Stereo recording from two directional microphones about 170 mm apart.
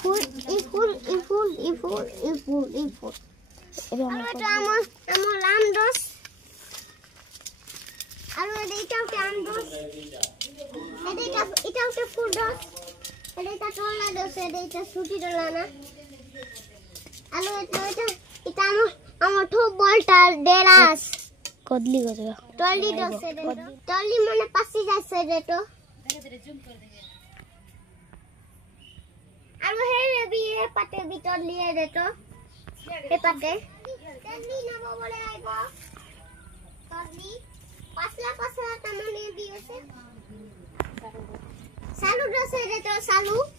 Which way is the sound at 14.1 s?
5° left (ahead or behind).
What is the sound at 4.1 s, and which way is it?
A child's voice, 10° left (ahead or behind).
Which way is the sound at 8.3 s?
Centre (ahead or behind).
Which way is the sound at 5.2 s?
70° left (ahead or behind).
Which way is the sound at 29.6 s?
45° right (ahead or behind).